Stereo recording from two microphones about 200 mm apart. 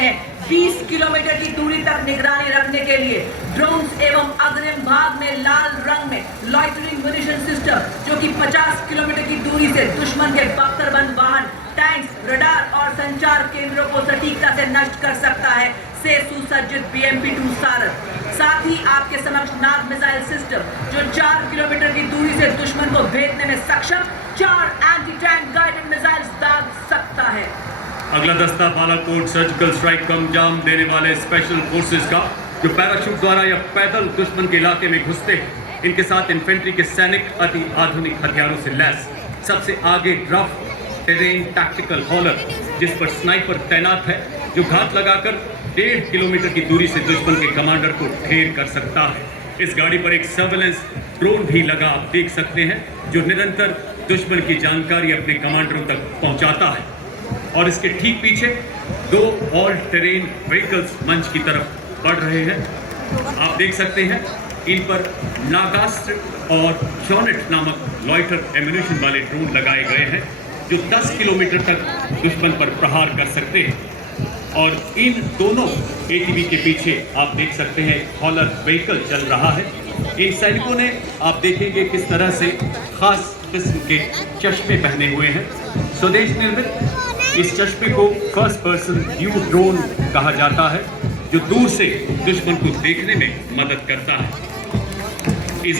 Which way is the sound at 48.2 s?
60° left (ahead or behind).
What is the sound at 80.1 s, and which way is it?
A man's voice, 40° left (ahead or behind).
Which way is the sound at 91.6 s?
40° left (ahead or behind).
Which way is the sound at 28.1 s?
65° left (ahead or behind).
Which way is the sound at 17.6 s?
65° left (ahead or behind).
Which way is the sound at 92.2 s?
60° left (ahead or behind).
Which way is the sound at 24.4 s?
65° left (ahead or behind).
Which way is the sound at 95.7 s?
65° left (ahead or behind).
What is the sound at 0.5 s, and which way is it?
A woman's voice, 70° left (ahead or behind).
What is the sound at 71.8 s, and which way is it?
A man's voice, 45° left (ahead or behind).